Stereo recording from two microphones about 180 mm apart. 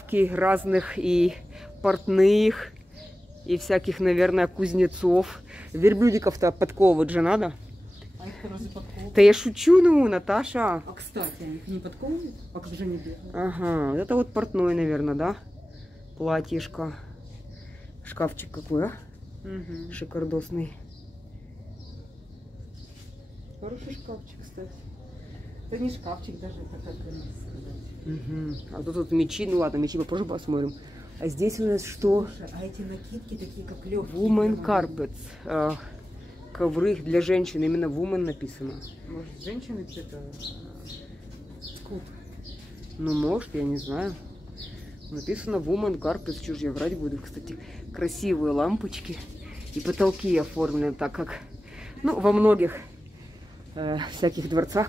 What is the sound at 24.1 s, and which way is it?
A woman's voice, 45° right (ahead or behind).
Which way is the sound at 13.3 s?
10° right (ahead or behind).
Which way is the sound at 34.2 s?
Centre (ahead or behind).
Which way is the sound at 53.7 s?
25° right (ahead or behind).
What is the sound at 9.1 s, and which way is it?
Speech, centre (ahead or behind).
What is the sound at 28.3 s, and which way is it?
Speech, 5° right (ahead or behind).